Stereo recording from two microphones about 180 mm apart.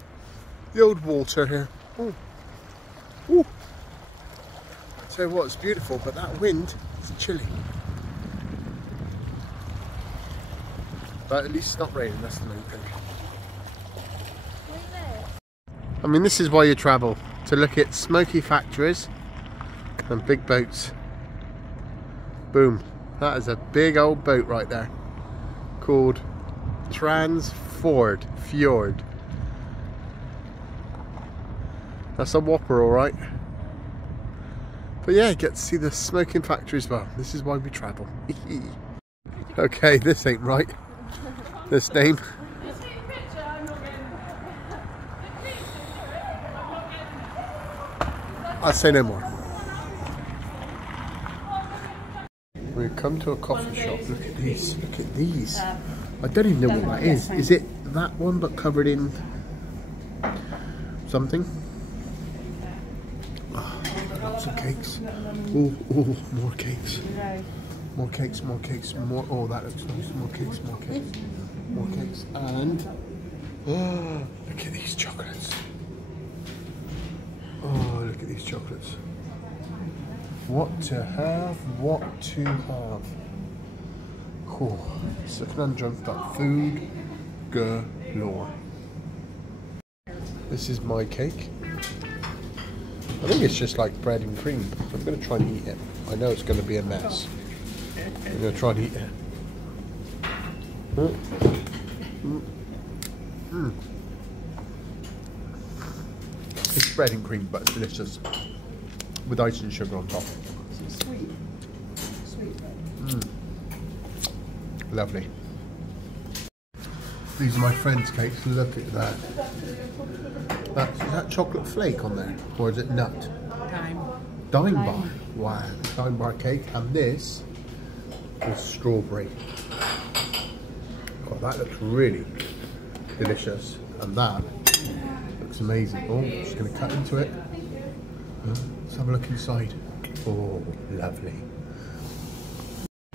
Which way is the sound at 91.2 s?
15° left (ahead or behind).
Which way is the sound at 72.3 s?
35° left (ahead or behind).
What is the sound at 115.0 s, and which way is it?
Speech, 5° right (ahead or behind).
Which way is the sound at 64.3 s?
15° left (ahead or behind).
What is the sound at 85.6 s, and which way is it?
Speech, 15° left (ahead or behind).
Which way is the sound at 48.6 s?
10° left (ahead or behind).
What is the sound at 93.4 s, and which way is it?
Speech, 5° left (ahead or behind).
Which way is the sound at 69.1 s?
15° left (ahead or behind).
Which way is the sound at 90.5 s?
Centre (ahead or behind).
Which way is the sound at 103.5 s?
5° right (ahead or behind).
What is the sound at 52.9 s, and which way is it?
Speech, 5° left (ahead or behind).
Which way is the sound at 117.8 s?
25° right (ahead or behind).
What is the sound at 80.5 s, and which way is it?
Speech, 15° left (ahead or behind).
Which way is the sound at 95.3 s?
20° left (ahead or behind).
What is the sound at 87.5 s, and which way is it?
A man's voice, 10° left (ahead or behind).